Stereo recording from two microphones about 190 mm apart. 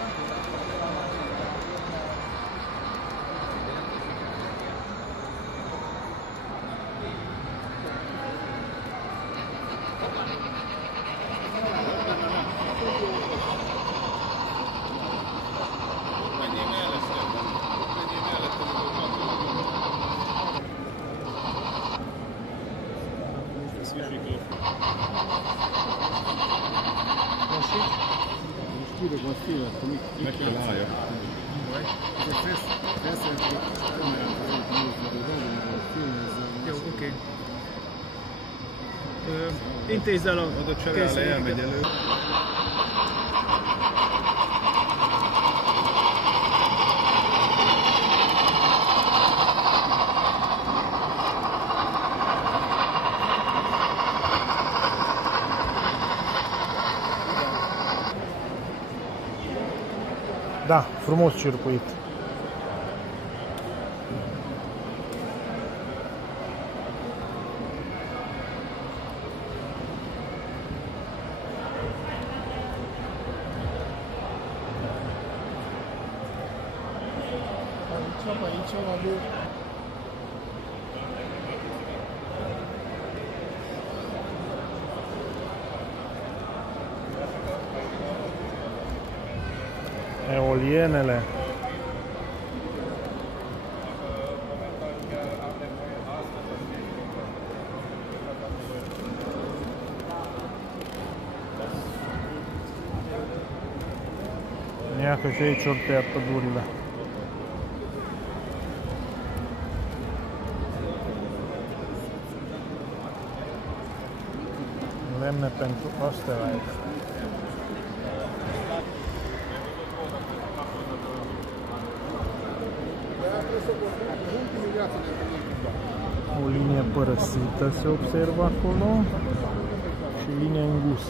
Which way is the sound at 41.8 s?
35° right (ahead or behind).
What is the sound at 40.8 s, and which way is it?
Speech, 50° right (ahead or behind).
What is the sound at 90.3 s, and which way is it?
Speech, 10° right (ahead or behind).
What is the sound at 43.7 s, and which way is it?
Wood, 40° right (ahead or behind).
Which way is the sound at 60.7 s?
20° right (ahead or behind).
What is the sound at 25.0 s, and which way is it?
Engine, 30° right (ahead or behind).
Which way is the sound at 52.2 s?
5° right (ahead or behind).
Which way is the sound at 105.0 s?
15° right (ahead or behind).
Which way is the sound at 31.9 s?
30° right (ahead or behind).